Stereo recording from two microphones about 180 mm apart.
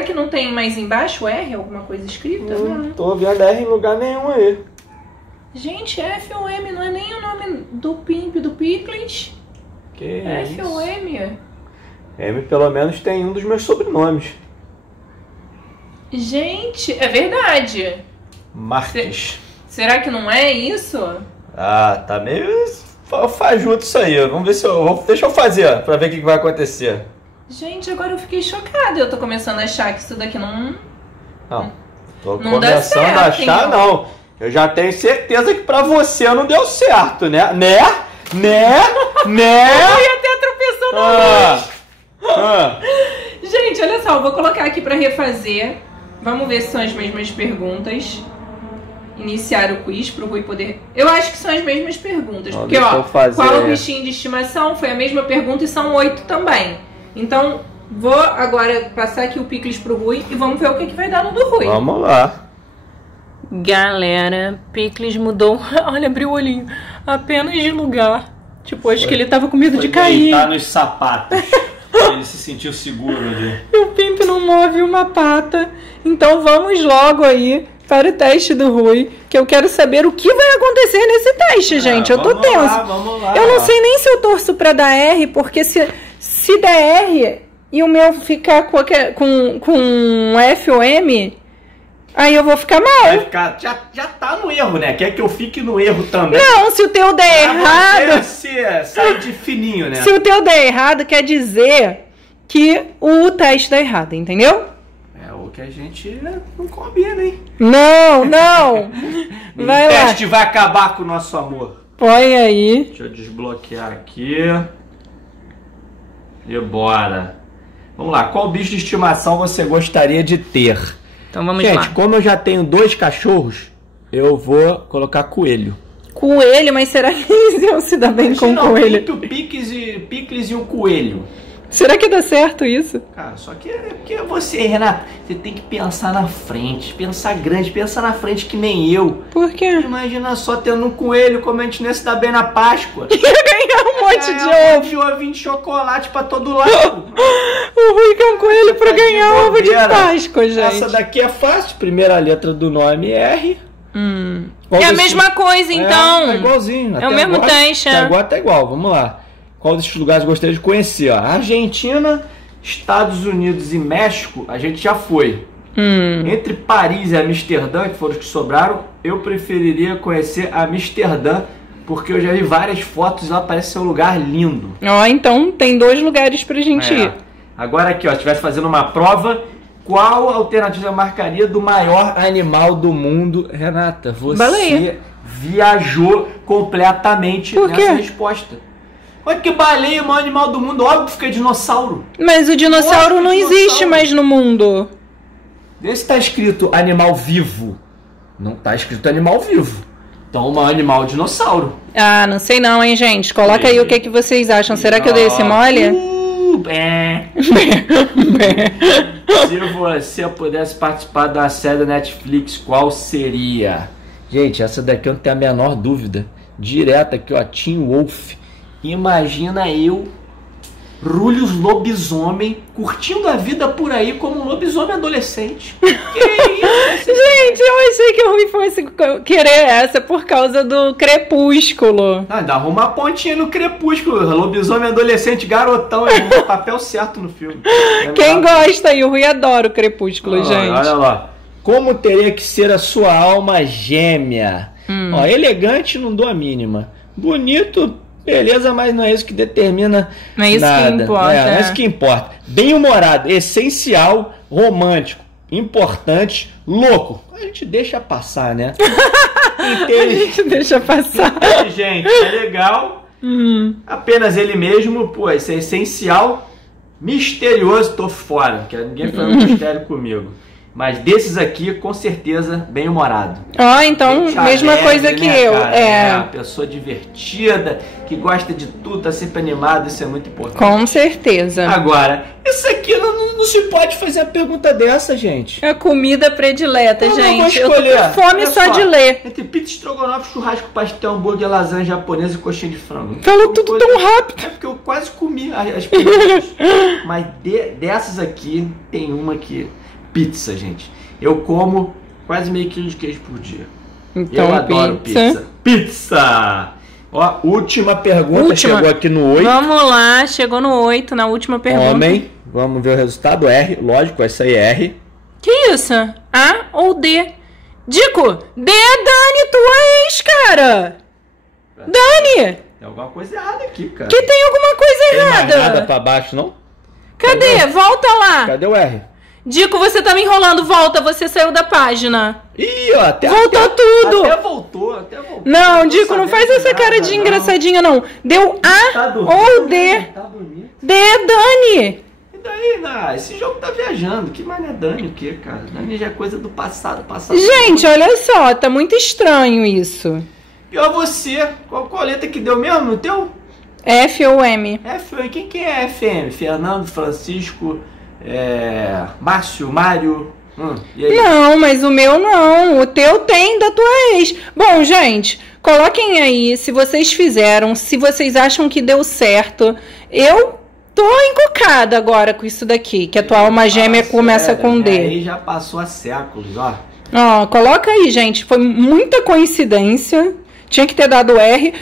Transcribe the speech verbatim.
que não tem mais embaixo R, alguma coisa escrita? Hum, não tô vendo R em lugar nenhum aí. Gente, F ou M não é nem o nome do Pimp, do Picles. Que F isso? Ou M? M pelo menos tem um dos meus sobrenomes. Gente, é verdade. Marques. Será que não é isso? Ah, tá meio fajuto isso aí. Vamos ver se eu... Vou... Deixa eu fazer pra ver o que vai acontecer. Gente, agora eu fiquei chocada. Eu tô começando a achar que isso daqui não... Não, tô não começando certo, a achar, então. Não. Eu já tenho certeza que pra você não deu certo, né? Né? Né? Né? Eu ia até tropeçando na ah. luz. Ah. Gente, olha só. Eu vou colocar aqui pra refazer. Vamos ver se são as mesmas perguntas. Iniciar o quiz pro Rui poder... Eu acho que são as mesmas perguntas. Não, porque, ó, qual o bichinho de estimação? Foi a mesma pergunta e são oito também. Então, vou agora passar aqui o Picles pro Rui e vamos ver o que, que vai dar no do Rui. Vamos lá. Galera, Picles mudou... Olha, abriu o olhinho. Apenas de lugar. Tipo, acho foi, que ele tava com medo de cair. Tá nos sapatos. Ele se sentiu seguro ali. E o Pimp não move uma pata. Então vamos logo aí para o teste do Rui, que eu quero saber o que vai acontecer nesse teste, gente. Ah, eu tô tenso. Lá, vamos lá. Eu não sei nem se eu torço pra dar R, porque se, se der R e o meu ficar com, com, com F ou M, aí eu vou ficar mal. Vai ficar, já, já tá no erro, né? Quer que eu fique no erro também? Não, se o teu der ah, errado... Você sai de fininho, né? Se o teu der errado, quer dizer que o teste dá errado, entendeu? É o que a gente não combina, hein? Não, não. Vai lá. O teste vai acabar com o nosso amor. Põe aí. Deixa eu desbloquear aqui. E bora. Vamos lá. Qual bicho de estimação você gostaria de ter? Então vamos gente, lá. Gente, como eu já tenho dois cachorros, eu vou colocar coelho. Coelho? Mas será que eles iam se dar bem com o coelho? O Picles e, Picles e o coelho. Será que dá certo isso? Cara, só que é porque você, Renato, você tem que pensar na frente, pensar grande, pensar na frente que nem eu. Por quê? Imagina só tendo um coelho, como a gente nem se dá bem na Páscoa. Ia ganhar um monte é, de ovo. Um monte de ovinho de chocolate pra todo lado. O Rui quer um coelho pra ganhar ovo de Páscoa, gente. Essa daqui é fácil, primeira letra do nome é R. Hum. É a mesma coisa, então. É, é igualzinho. É o mesmo teste. Até agora tá igual, vamos lá. Qual desses lugares gostaria de conhecer? Ó, Argentina, Estados Unidos e México, a gente já foi. Hum. Entre Paris e Amsterdã, que foram os que sobraram, eu preferiria conhecer Amsterdã, porque eu já vi várias fotos e lá parece ser um lugar lindo. Ó, então tem dois lugares pra gente é. ir. Agora aqui, ó, se estivesse fazendo uma prova, qual alternativa eu marcaria do maior animal do mundo? Renata, você baleia. Viajou completamente Por nessa resposta. Olha que baleia é o maior animal do mundo, óbvio que é dinossauro. Mas o dinossauro não dinossauro. existe mais no mundo. Vê se está escrito animal vivo. Não está escrito animal vivo. Então, um animal dinossauro. Ah, não sei não, hein, gente. Coloca e... aí o que, que vocês acham. Será que eu dei esse mole? Uh, bem. Se você pudesse participar de uma série da Netflix, qual seria? Gente, essa daqui eu não tenho a menor dúvida. Direto aqui, ó, Teen Wolf. Imagina eu, Rúlius lobisomem, curtindo a vida por aí como um lobisomem adolescente. Que isso? Gente, eu achei que o Rui fosse querer essa por causa do Crepúsculo. Ah, dá uma pontinha no Crepúsculo. Lobisomem adolescente, garotão, é o papel certo no filme. É Quem gosta aí? O Rui adora o Crepúsculo, ah, gente. Olha lá. Como teria que ser a sua alma gêmea? Hum. Ó, elegante, não dou a mínima. Bonito, beleza, mas não é isso que determina não é isso nada. Que importa, é, não é isso que importa. Bem-humorado, essencial, romântico, importante, louco. A gente deixa passar, né? Inteligente, a gente deixa passar. Inteligente, é legal. Hum. Apenas ele mesmo, pô, isso é essencial. Misterioso, tô fora, porque ninguém foi um mistério comigo. Mas desses aqui, com certeza, bem-humorado. Ah, então, mesma alegre, coisa que né, eu. Cara? É. é uma pessoa divertida, que gosta de tudo, tá sempre animado, isso é muito importante. Com certeza. Agora, isso aqui não, não, não se pode fazer a pergunta dessa, gente. É comida predileta, eu gente. Eu, não vou escolher. Eu tô com fome só, só de ler. Entre pizza, estrogonofe, churrasco, pastel, hambúrguer, lasanha japonesa e coxinha de frango. Falou tudo coisa... tão rápido. É porque eu quase comi as, as perguntas. Mas de, dessas aqui, tem uma que... Pizza, gente. Eu como quase meio quilo de queijo por dia. Então, eu adoro pizza. Pizza. Pizza! Ó, última pergunta. Última. Chegou aqui no oito. Vamos lá, chegou no oito, na última pergunta. Homem, vamos ver o resultado. R, lógico, essa aí é R. Que isso? A ou D? Dico, D é Dani, tua ex, cara! Dani! Tem alguma coisa errada aqui, cara. Que tem alguma coisa tem errada. Tem nada pra baixo, não? Cadê? Cadê? Volta lá. Cadê o R? Dico, você tá me enrolando, volta, você saiu da página. Ih, ó, até voltou até, tudo. Até voltou, até voltou. Não, não Dico, não faz essa cara de engraçadinha, não. Deu A tá ou D. Tá bonito. D é Dani. E daí, nah, esse jogo tá viajando. Que mais é Dani o quê, cara? Dani já é coisa do passado, passado. Gente, olha só, tá muito estranho isso. Pior você, qual, qual letra que deu mesmo no teu? F ou M. F ou M, quem que é F M? Fernando, Francisco... É... Márcio, Mário. Hum, e aí? Não, mas o meu não. O teu tem da tua ex. Bom, gente, coloquem aí se vocês fizeram, se vocês acham que deu certo. Eu tô encucada agora com isso daqui, que a tua alma gêmea ah, começa sério, com D. Aí já passou há séculos, ó. Ó, coloca aí, gente. Foi muita coincidência. Tinha que ter dado R.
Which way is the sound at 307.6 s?
35° left (ahead or behind).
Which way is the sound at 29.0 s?
Centre (ahead or behind).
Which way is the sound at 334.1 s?
10° left (ahead or behind).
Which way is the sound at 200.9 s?
5° left (ahead or behind).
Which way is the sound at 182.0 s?
55° left (ahead or behind).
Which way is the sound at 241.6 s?
45° left (ahead or behind).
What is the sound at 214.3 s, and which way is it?
A man's voice, 80° left.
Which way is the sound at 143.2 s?
Centre (ahead or behind).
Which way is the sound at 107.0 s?
Centre (ahead or behind).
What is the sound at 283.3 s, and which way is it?
A woman's voice, 40° left (ahead or behind).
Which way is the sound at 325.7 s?
55° left (ahead or behind).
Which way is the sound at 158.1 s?
55° left (ahead or behind).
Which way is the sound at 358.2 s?
Centre (ahead or behind).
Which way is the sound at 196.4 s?
65° left (ahead or behind).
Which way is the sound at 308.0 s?
55° left (ahead or behind).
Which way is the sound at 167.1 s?
Centre (ahead or behind).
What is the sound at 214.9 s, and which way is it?
Speech, 60° left (ahead or behind).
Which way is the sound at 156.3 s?
60° left (ahead or behind).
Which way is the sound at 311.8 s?
60° left (ahead or behind).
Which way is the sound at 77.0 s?
5° right (ahead or behind).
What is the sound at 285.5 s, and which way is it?
Speech, 5° right (ahead or behind).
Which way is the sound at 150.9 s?
45° left (ahead or behind).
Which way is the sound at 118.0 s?
Centre (ahead or behind).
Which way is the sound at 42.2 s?
10° left (ahead or behind).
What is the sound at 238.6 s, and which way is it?
Speech, centre (ahead or behind).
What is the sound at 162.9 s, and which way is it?
Speech, centre (ahead or behind).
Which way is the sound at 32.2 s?
Centre (ahead or behind).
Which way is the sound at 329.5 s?
Centre (ahead or behind).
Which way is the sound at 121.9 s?
55° left (ahead or behind).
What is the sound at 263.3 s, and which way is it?
Speech, 5° left (ahead or behind).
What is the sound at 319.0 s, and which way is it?
A woman's voice, 15° left (ahead or behind).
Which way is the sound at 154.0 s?
5° right (ahead or behind).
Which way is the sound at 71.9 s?
15° left (ahead or behind).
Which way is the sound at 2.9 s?
5° left (ahead or behind).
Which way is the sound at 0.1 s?
Centre (ahead or behind).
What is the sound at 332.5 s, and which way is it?
Speech, 60° left (ahead or behind).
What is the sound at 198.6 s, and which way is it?
Speech, 70° left (ahead or behind).